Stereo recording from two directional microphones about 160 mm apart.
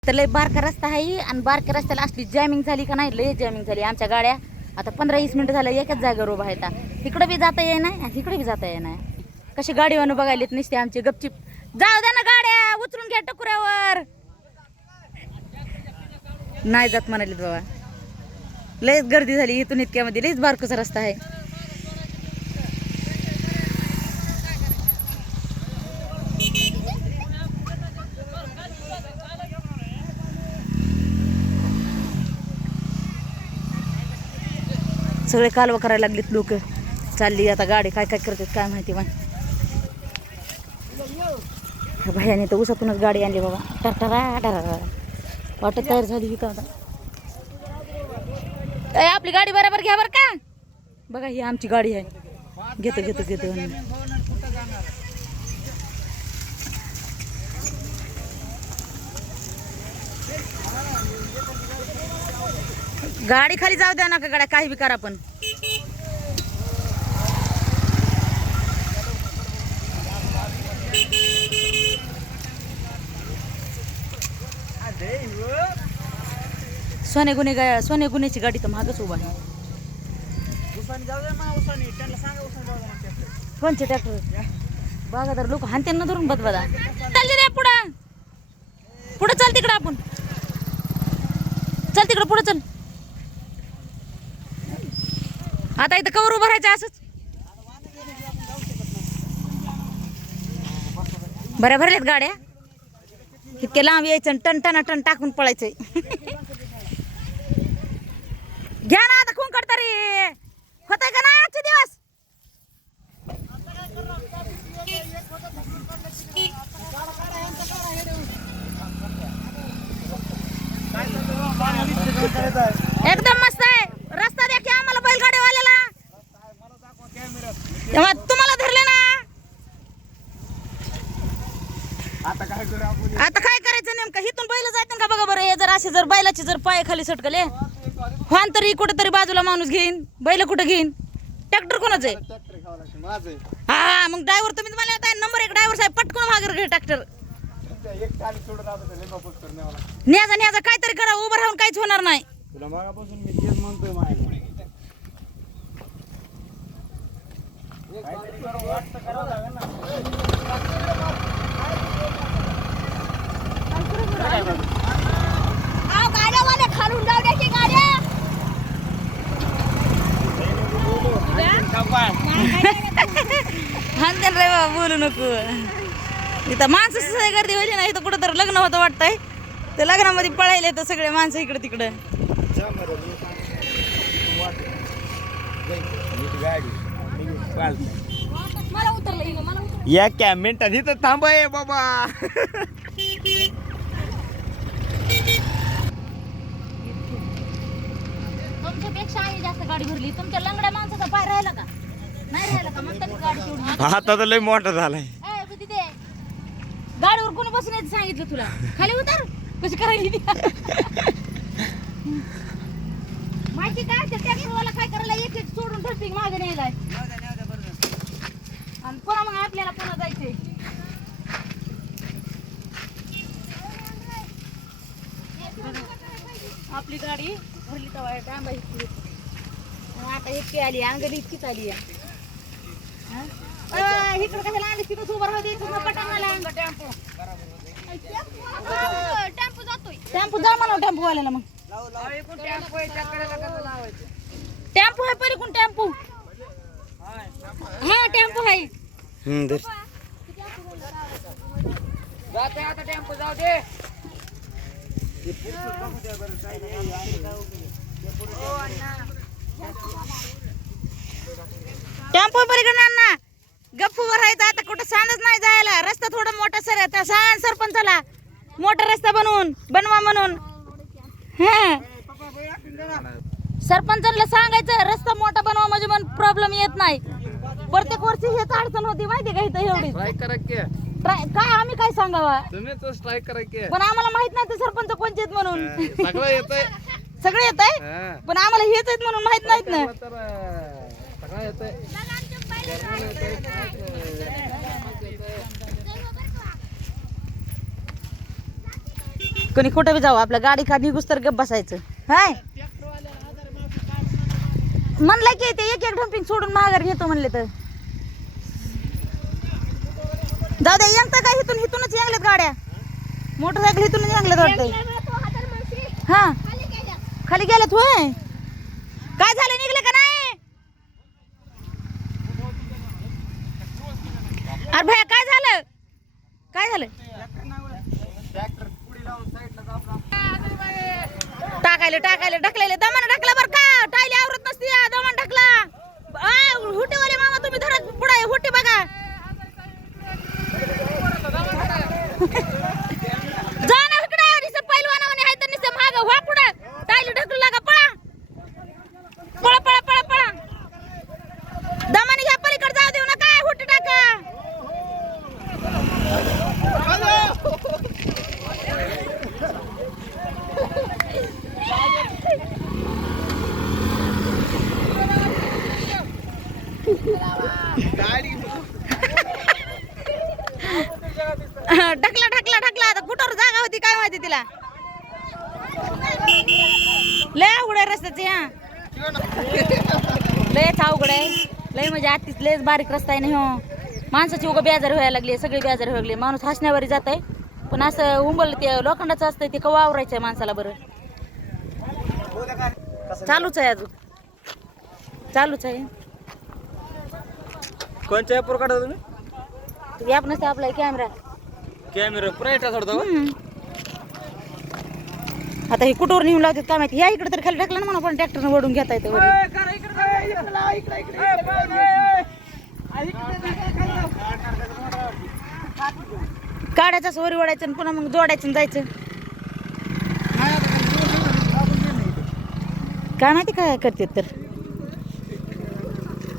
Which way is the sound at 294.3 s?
30° right (ahead or behind).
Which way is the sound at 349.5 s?
Centre (ahead or behind).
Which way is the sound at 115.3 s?
20° left (ahead or behind).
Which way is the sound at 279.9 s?
30° left (ahead or behind).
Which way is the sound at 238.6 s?
10° right (ahead or behind).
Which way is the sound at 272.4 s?
80° left.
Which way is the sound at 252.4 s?
65° left (ahead or behind).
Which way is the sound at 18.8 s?
20° left (ahead or behind).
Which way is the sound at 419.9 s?
10° right (ahead or behind).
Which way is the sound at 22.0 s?
90° left.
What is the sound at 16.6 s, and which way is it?
Speech, 15° left (ahead or behind).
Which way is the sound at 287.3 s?
5° left (ahead or behind).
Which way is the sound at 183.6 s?
90° left.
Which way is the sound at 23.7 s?
75° left (ahead or behind).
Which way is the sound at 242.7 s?
15° right (ahead or behind).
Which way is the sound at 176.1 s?
35° left (ahead or behind).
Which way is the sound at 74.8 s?
60° left (ahead or behind).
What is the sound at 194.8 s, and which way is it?
Vehicle, 35° right (ahead or behind).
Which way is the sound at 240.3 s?
35° left (ahead or behind).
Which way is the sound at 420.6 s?
30° right (ahead or behind).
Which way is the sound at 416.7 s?
Centre (ahead or behind).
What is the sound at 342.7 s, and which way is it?
Vehicle, 65° left (ahead or behind).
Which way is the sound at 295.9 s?
25° right (ahead or behind).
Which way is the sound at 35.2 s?
15° left (ahead or behind).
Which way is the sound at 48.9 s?
5° right (ahead or behind).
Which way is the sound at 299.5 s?
Centre (ahead or behind).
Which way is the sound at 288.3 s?
Centre (ahead or behind).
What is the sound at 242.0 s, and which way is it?
Speech, 5° left (ahead or behind).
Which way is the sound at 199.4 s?
25° left (ahead or behind).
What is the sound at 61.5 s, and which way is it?
Vehicle, 45° right (ahead or behind).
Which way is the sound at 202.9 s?
40° right (ahead or behind).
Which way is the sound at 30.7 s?
60° right (ahead or behind).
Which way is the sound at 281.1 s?
5° left (ahead or behind).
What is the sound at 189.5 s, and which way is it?
Speech, 25° left (ahead or behind).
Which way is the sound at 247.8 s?
35° left (ahead or behind).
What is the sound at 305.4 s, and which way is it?
A woman's voice, centre (ahead or behind).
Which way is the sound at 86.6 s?
80° left.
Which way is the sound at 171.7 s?
5° right (ahead or behind).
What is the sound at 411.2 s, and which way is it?
Speech, 90° left.